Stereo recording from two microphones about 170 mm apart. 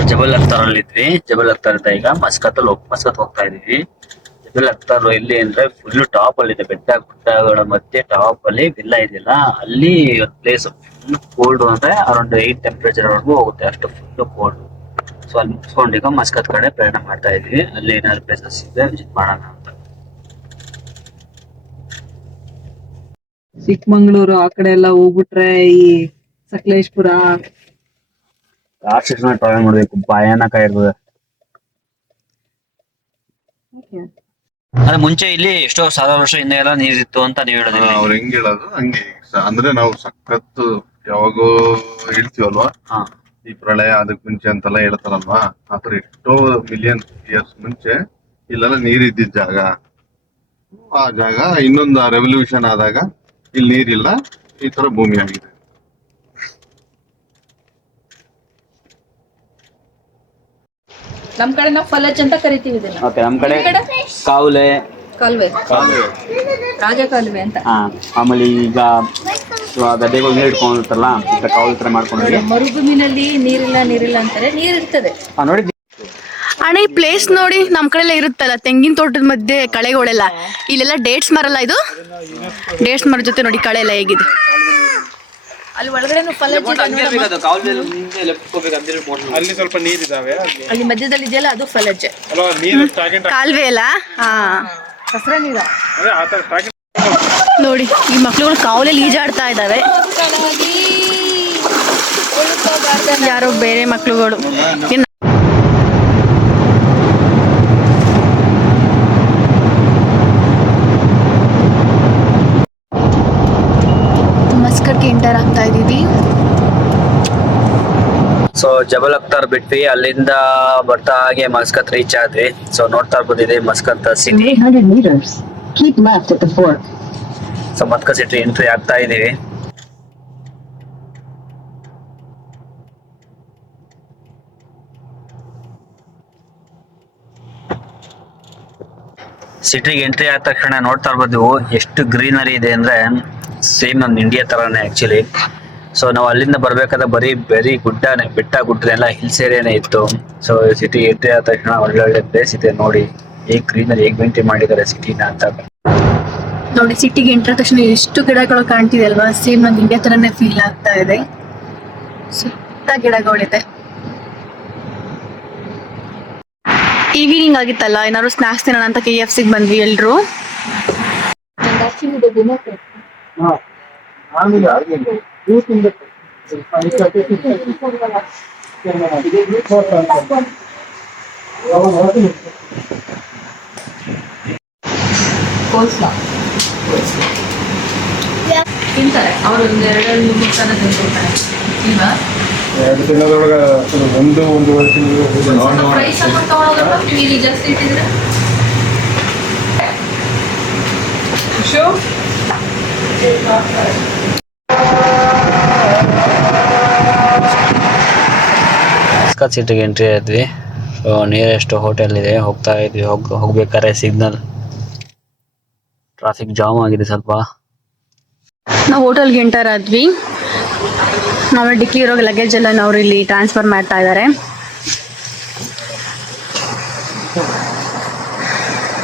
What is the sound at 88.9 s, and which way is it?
Speech, 55° right (ahead or behind).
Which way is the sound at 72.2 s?
45° right (ahead or behind).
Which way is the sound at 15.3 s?
45° right (ahead or behind).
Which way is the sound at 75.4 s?
Centre (ahead or behind).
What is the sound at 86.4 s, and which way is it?
Speech, 20° left (ahead or behind).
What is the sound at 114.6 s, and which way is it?
Speech, centre (ahead or behind).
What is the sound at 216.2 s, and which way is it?
Speech, centre (ahead or behind).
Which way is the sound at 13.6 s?
50° right (ahead or behind).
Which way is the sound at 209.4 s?
Centre (ahead or behind).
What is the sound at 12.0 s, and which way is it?
Speech, 30° right (ahead or behind).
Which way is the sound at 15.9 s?
30° right (ahead or behind).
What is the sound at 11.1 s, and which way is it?
Speech, 40° right (ahead or behind).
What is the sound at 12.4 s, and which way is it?
A man's voice, 45° right (ahead or behind).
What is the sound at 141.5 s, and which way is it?
Speech, 15° right (ahead or behind).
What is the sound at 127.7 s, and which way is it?
Speech, 5° right (ahead or behind).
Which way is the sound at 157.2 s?
5° left (ahead or behind).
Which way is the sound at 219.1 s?
25° right (ahead or behind).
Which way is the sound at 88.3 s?
40° right (ahead or behind).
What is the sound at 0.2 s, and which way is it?
A man's voice, 45° right (ahead or behind).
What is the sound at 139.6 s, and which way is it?
Speech, 5° right (ahead or behind).